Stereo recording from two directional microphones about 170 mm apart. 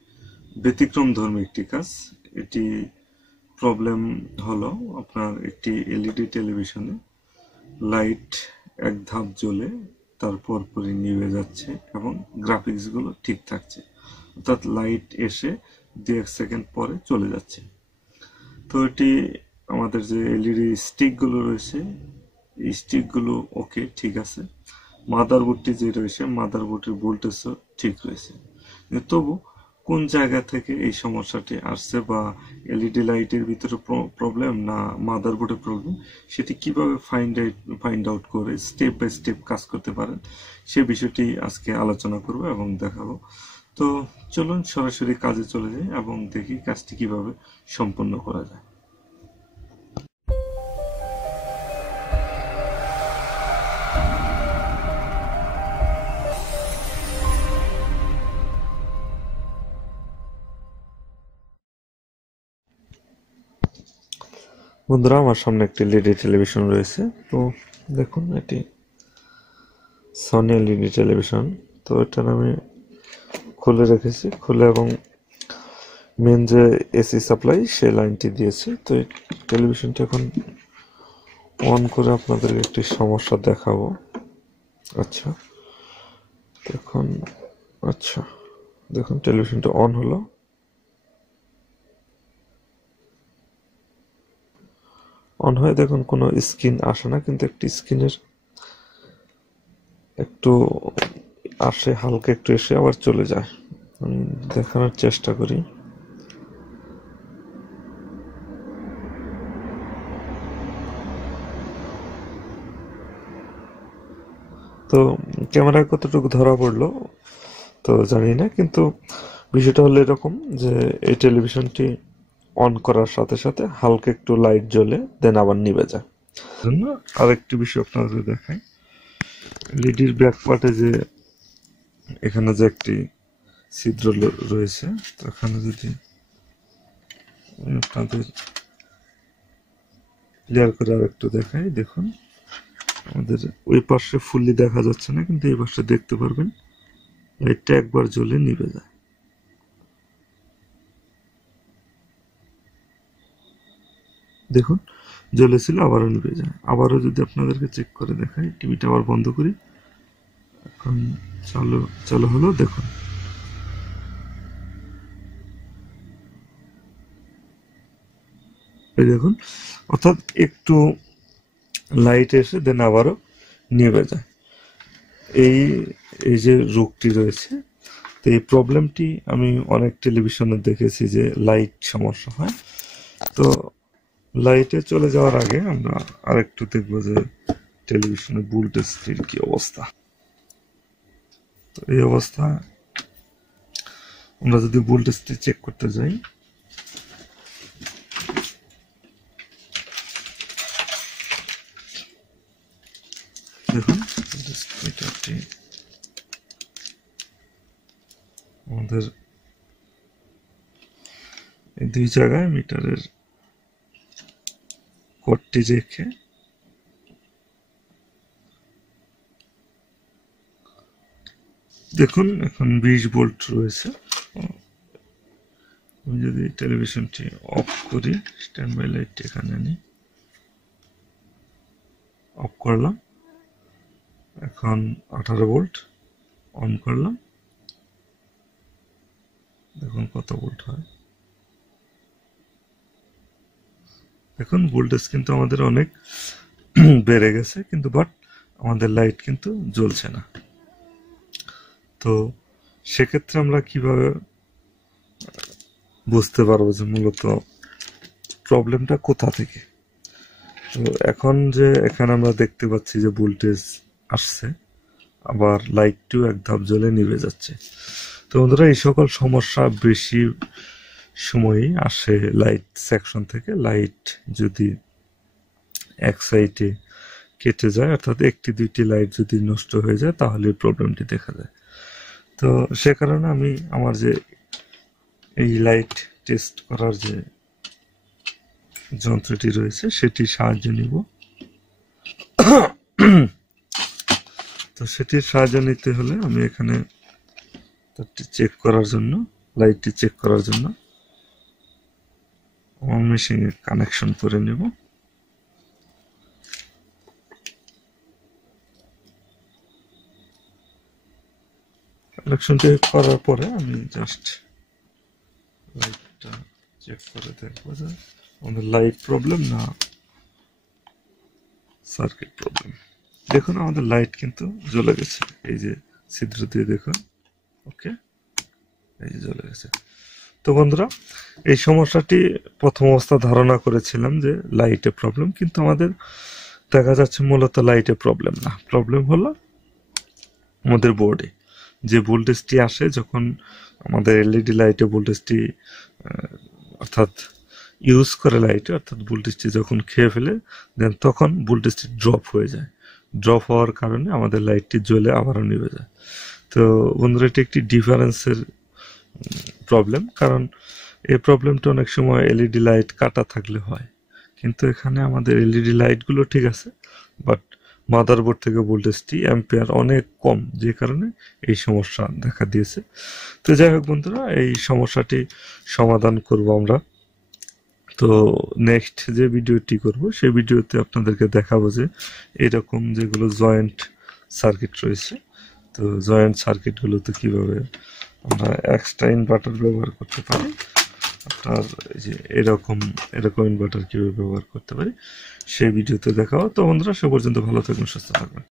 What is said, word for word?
ব্যতিক্রম ধর্মী একটি কাজ। এটি প্রবলেম হলো আপনার একটি এলইডি টেলিভিশনে লাইট এক ধাপ জ্বলে তারপর পরে নিভে যাচ্ছে এবং গ্রাফিক্সগুলো ঠিক থাকছে, অর্থাৎ লাইট এসে দু এক সেকেন্ড পরে চলে যাচ্ছে। তো এটি আমাদের যে এলইডি স্টিকগুলো রয়েছে এই স্টিকগুলো ওকে ঠিক আছে, মাদারবোর্ডটি যে রয়েছে মাদারবোর্ডের ভোল্টেজও ঠিক রয়েছে, তবু কোন জায়গা থেকে এই সমস্যাটি আসছে বা এলইডি লাইটের ভিতরে প্রবলেম না মাদারবোর্ডের প্রবলেম, সেটি কিভাবে ফাইন্ড ফাইন্ড আউট করে স্টেপ বাই স্টেপ কাজ করতে পারেন সে বিষয়টি আজকে আলোচনা করব এবং দেখাবো। তো চলুন সরাসরি কাজে চলে যাই এবং দেখি কাজটি কিভাবে সম্পন্ন করা যায়। বন্ধুরা, আমার সামনে একটি এলইডি টেলিভিশন রয়েছে। তো দেখুন এটি সনি এলইডি টেলিভিশন। তো এটা আমি খুলে রেখেছি, খুলে এবং মেন যে এসি সাপ্লাই সেই লাইনটি দিয়েছি। তো এই টেলিভিশনটি এখন অন করে আপনাদের একটি সমস্যা দেখাবো। আচ্ছা দেখুন, আচ্ছা দেখুন টেলিভিশনটা অন হলো। অন হয়ে দেখুন কোনো স্ক্রিন আসে না, কিন্তু একটি স্ক্রিনের একটু আসে, হালকা একটু এসে আবার চলে যায়। আমি দেখানোর চেষ্টা করি। তো ক্যামেরায় কতটুকু ধরা পড়লো তো জানি না, কিন্তু বিষয়টা হলো এরকম যে এই টেলিভিশনটি অন করার সাথে সাথে হালকা একটু লাইট জ্বলে দেন আবার নিভে যায়। আরেকটি বিষয় আপনাদের দেখাই, এলইডির ব্যাক পার্টে যে এখানে যে একটি ছিদ্র রয়েছে, তো এখানে যদি আপনাদের ক্লিয়ার করে আর একটু দেখাই, দেখুন আমাদের ওই পাশে ফুললি দেখা যাচ্ছে না, কিন্তু এই পাশে দেখতে পারবেন লাইটটা একবার জ্বলে নিভে যায়। দেখুন জ্বলেছিল আবারও নিভে যায়। আবারও যদি আপনাদেরকে চেক করে দেখাই, টিভিটা আবার বন্ধ করি, এখন চালু চালু হলো। দেখুন এই দেখুন, অর্থাৎ একটু লাইট এসে দেন আবারও নিভে যায়। এই এই যে রোগটি রয়েছে, তো এই প্রবলেমটি আমি অনেক টেলিভিশনে দেখেছি যে লাইট সমস্যা হয়। তো লাইটে চলে যাওয়ার আগে আমরা আরেকটু দেখবো যে টেলিভিশনের ভোল্টেজটির কি অবস্থা। তো এই অবস্থা আমরা যদি ভোল্টেজটি চেক করতে যাই, দেখুন আমাদের এই দুই জায়গায় মিটারের কোডটি রেখে দেখুন এখন বিশ ভোল্ট রয়েছে। আমি যদি টেলিভিশনটি অফ করি, স্ট্যান্ড বাই লাইটটি এখানে নিই, অফ করলাম, এখন আঠারো ভোল্ট, অন করলাম, দেখুন কত ভোল্ট হয়। দেখুন ভোল্টেজ কিন্তু আমাদের অনেক বেড়ে গেছে, কিন্তু বাট আমাদের লাইট কিন্তু জ্বলছে না। তো সেক্ষেত্রে আমরা কিভাবে বুঝতে পারবো যে মূলত প্রবলেমটা কোথা থেকে? তো এখন যে এখানে আমরা দেখতে পাচ্ছি যে ভোল্টেজ আসছে, আবার লাইটটিও এক ধাপ জ্বলে নিভে যাচ্ছে। তো বন্ধুরা, এই সকল সমস্যা বেশি সময়ই আসে লাইট সেকশন থেকে। লাইট যদি এক সাইডে কেটে যায়, অর্থাৎ একটি দুইটি লাইট যদি নষ্ট হয়ে যায়, তাহলে প্রবলেমটি দেখা যায়। তো সে কারণে আমি আমার যে এই লাইট টেস্ট করার যে যন্ত্রটি রয়েছে সেটির সাহায্য নিব। তো সেটির সাহায্য নিতে হলে আমি এখানে তারটি চেক করার জন্য, লাইটটি চেক করার জন্য আমার মেশিনে কানেকশন করে নেব। কানেকশনটি করার পরে আমি জাস্ট লাইটটা চেক করে দেখবো যে আমাদের লাইট প্রবলেম না সার্কিট প্রবলেম। দেখুন আমাদের লাইট কিন্তু জ্বলে গেছে, এই যে ছিদ্র দিয়ে দেখুন, ওকে, এই যে জ্বলে গেছে। তো বন্ধুরা, এই সমস্যাটি প্রথম অবস্থা ধারণা করেছিলাম যে লাইটে প্রবলেম, কিন্তু আমাদের দেখা যাচ্ছে মূলত লাইটে প্রবলেম না, প্রবলেম হলো আমাদের বোর্ডে যে ভোল্টেজটি আসে যখন আমাদের এলইডি লাইটে ভোল্টেজটি অর্থাৎ ইউজ করে লাইটে, অর্থাৎ ভোল্টেজটি যখন খেয়ে ফেলে, দেন তখন ভোল্টেজটি ড্রপ হয়ে যায়। ড্রপ হওয়ার কারণে আমাদের লাইটটি জ্বলে আবারও নিভে যায়। তো বন্ধুরা, এটি একটি ডিফারেন্সের প্রবলেম, কারণ এই প্রবলেমটা অনেক সময় এলইডি লাইট কাটা থাকলে হয়, কিন্তু এখানে আমাদের এলইডি লাইটগুলো ঠিক আছে, বাট মাদারবোর্ড থেকে ভোল্টেজটি অ্যাম্পিয়ার অনেক কম, যে কারণে এই সমস্যা দেখা দিয়েছে। তো যাই হোক বন্ধুরা, এই সমস্যাটি সমাধান করব আমরা। তো নেক্সট যে ভিডিওটি করব সেই ভিডিওতে আপনাদেরকে দেখাবো যে এরকম যেগুলো জয়েন্ট সার্কিট রয়েছে, তো জয়েন্ট সার্কিটগুলোতে কিভাবে আমরা এক্সট্রা ইনভার্টার ব্যবহার করতে পারি, আপনার এই যে এরকম এরকম ইনভার্টার কীভাবে ব্যবহার করতে পারি সেই ভিডিওতে দেখাবো। তো বন্ধুরা, সে পর্যন্ত ভালো থাকবেন, সুস্থ থাকবেন।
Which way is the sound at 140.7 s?
15° left (ahead or behind).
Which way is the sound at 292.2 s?
5° right (ahead or behind).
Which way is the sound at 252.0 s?
10° left (ahead or behind).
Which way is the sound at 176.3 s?
35° left (ahead or behind).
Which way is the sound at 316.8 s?
35° left (ahead or behind).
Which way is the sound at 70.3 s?
15° left (ahead or behind).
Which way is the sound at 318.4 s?
25° left (ahead or behind).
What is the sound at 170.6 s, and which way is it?
Speech, 25° left (ahead or behind).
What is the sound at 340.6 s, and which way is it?
Speech, 5° right (ahead or behind).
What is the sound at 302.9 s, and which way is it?
Speech, centre (ahead or behind).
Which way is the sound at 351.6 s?
5° left (ahead or behind).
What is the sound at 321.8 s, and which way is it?
Speech, 5° left (ahead or behind).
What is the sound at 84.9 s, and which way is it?
Speech, 15° left (ahead or behind).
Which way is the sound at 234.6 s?
5° left (ahead or behind).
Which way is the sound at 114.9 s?
5° left (ahead or behind).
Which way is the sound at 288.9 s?
15° left (ahead or behind).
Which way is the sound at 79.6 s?
10° left (ahead or behind).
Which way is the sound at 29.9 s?
10° left (ahead or behind).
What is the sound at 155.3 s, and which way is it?
Speech, 5° left (ahead or behind).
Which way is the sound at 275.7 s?
10° left (ahead or behind).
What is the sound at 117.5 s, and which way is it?
Speech, 10° left (ahead or behind).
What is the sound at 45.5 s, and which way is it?
Speech, 20° left (ahead or behind).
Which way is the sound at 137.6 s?
15° left (ahead or behind).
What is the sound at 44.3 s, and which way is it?
Speech, 10° left (ahead or behind).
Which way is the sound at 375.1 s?
Centre (ahead or behind).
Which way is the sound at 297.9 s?
Centre (ahead or behind).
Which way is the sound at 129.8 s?
Centre (ahead or behind).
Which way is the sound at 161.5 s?
5° left (ahead or behind).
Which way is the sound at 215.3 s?
Centre (ahead or behind).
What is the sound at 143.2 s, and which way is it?
Speech, centre (ahead or behind).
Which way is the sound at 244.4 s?
5° left (ahead or behind).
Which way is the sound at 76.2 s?
10° left (ahead or behind).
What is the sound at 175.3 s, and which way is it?
Speech, 10° left (ahead or behind).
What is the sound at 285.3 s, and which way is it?
Speech, 20° left (ahead or behind).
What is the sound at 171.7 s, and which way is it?
Speech, 15° left (ahead or behind).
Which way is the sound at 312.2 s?
35° left (ahead or behind).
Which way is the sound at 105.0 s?
15° left (ahead or behind).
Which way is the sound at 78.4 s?
30° left (ahead or behind).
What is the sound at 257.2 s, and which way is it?
Typing, 15° left (ahead or behind).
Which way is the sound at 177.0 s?
15° left (ahead or behind).